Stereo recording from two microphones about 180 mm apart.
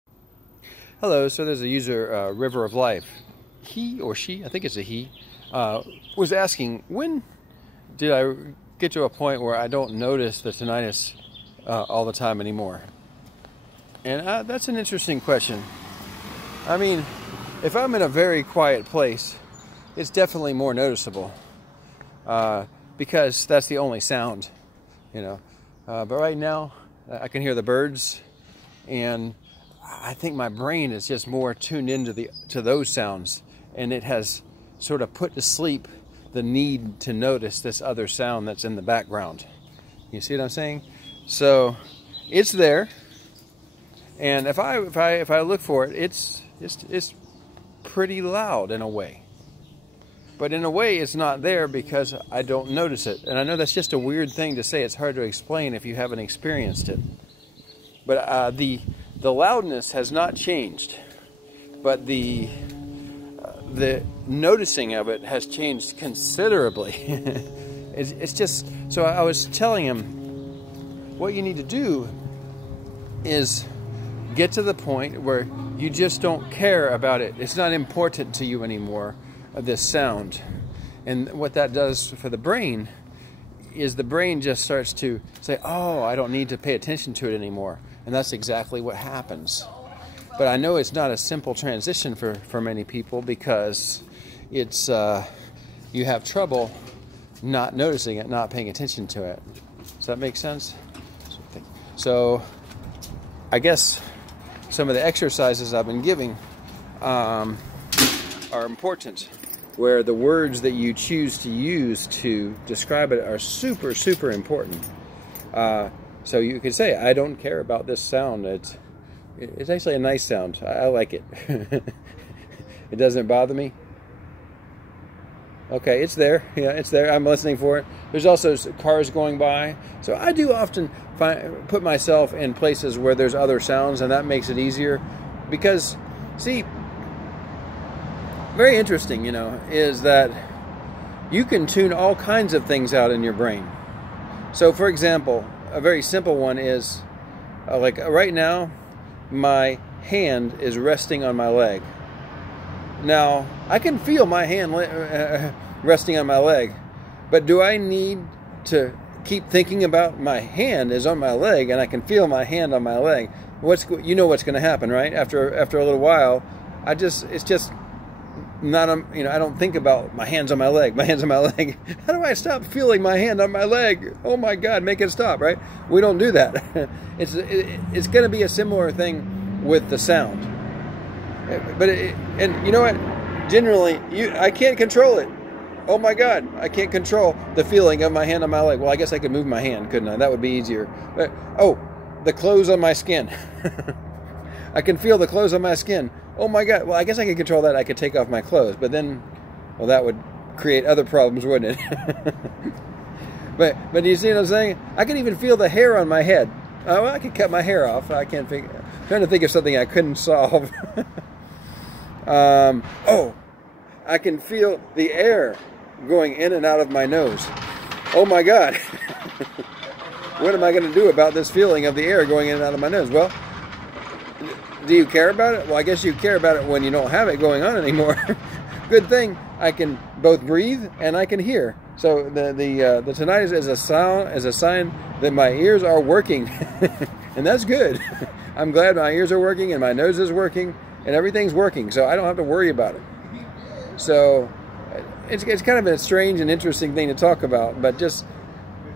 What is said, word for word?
Hello, so there's a user, uh, River of Life. He or she, I think it's a he, uh, was asking, when did I get to a point where I don't notice the tinnitus uh, all the time anymore? And uh, that's an interesting question. I mean, if I'm in a very quiet place, it's definitely more noticeable uh, because that's the only sound, you know. Uh, but right now, I can hear the birds, and I think my brain is just more tuned into the to those sounds, and it has sort of put to sleep the need to notice this other sound that's in the background. You see what I'm saying? So it's there, and if I if I if I look for it, it's it's it's pretty loud in a way. But in a way, it's not there because I don't notice it. And I know that's just a weird thing to say. It's hard to explain if you haven't experienced it. But uh, the the loudness has not changed, but the uh, the noticing of it has changed considerably. it's, it's just so I was telling him, what you need to do is get to the point where you just don't care about it. It's not important to you anymore, this sound. And what that does for the brain is the brain just starts to say, oh, I don't need to pay attention to it anymore. And that's exactly what happens. But I know it's not a simple transition for, for many people because it's uh, you have trouble not noticing it, not paying attention to it. Does that make sense? So I guess some of the exercises I've been giving um, are important, where the words that you choose to use to describe it are super, super important. Uh, so you could say, I don't care about this sound. It's, it's actually a nice sound. I, I like it. It doesn't bother me. Okay, it's there. Yeah, it's there. I'm listening for it. There's also cars going by. So I do often find, put myself in places where there's other sounds, and that makes it easier. Because, see, very interesting, you know, is that you can tune all kinds of things out in your brain. So, for example, a very simple one is, uh, like right now, my hand is resting on my leg. Now, I can feel my hand uh, resting on my leg, but do I need to keep thinking about my hand is on my leg and I can feel my hand on my leg? What's, you know what's going to happen, right? After after a little while, I just it's just not um, you know I don't think about my hands on my leg, my hands on my leg. How do I stop feeling my hand on my leg? Oh my God, make it stop, right? We don't do that. it's it, it's going to be a similar thing with the sound. But it, and you know what? Generally, you I can't control it. Oh my God, I can't control the feeling of my hand on my leg. Well, I guess I could move my hand, couldn't I? That would be easier. But, oh, the clothes on my skin. I can feel the clothes on my skin. Oh my God. Well, I guess I could control that. I could take off my clothes, but then, well, that would create other problems, wouldn't it? but but do you see what I'm saying? I can even feel the hair on my head. Oh, well, I could cut my hair off. I can't think. I'm trying to think of something I couldn't solve. Um, oh, I can feel the air going in and out of my nose. Oh my God. What am I going to do about this feeling of the air going in and out of my nose? Well, do you care about it? Well, I guess you care about it when you don't have it going on anymore. Good thing I can both breathe and I can hear. So the the uh, the tinnitus is a sound is a sign that my ears are working, and that's good. I'm glad my ears are working and my nose is working. And everything's working, so I don't have to worry about it. So it's, it's kind of a strange and interesting thing to talk about, but just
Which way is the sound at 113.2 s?
10° left (ahead or behind).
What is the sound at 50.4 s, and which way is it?
Speech, 10° left (ahead or behind).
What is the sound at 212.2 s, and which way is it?
Speech, 10° left (ahead or behind).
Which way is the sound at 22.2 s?
10° left (ahead or behind).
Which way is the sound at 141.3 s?
10° left (ahead or behind).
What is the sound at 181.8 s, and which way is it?
A man's voice, 5° left (ahead or behind).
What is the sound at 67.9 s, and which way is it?
Speech, 10° left (ahead or behind).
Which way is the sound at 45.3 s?
10° left (ahead or behind).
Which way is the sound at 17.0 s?
Centre (ahead or behind).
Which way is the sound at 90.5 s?
20° left (ahead or behind).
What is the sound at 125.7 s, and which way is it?
Speech, 10° left (ahead or behind).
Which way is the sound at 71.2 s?
15° left (ahead or behind).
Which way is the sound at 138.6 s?
10° left (ahead or behind).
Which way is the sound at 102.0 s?
20° left (ahead or behind).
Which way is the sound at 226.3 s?
10° left (ahead or behind).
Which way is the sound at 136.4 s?
10° left (ahead or behind).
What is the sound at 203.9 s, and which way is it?
Speech, 10° left (ahead or behind).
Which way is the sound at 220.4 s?
10° left (ahead or behind).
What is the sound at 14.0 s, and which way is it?
Speech, 10° left (ahead or behind).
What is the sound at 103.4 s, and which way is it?
Speech, 15° left (ahead or behind).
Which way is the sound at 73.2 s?
15° left (ahead or behind).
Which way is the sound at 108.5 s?
5° left (ahead or behind).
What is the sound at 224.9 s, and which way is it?
Speech, 10° left (ahead or behind).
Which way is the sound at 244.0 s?
10° left (ahead or behind).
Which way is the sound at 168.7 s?
10° left (ahead or behind).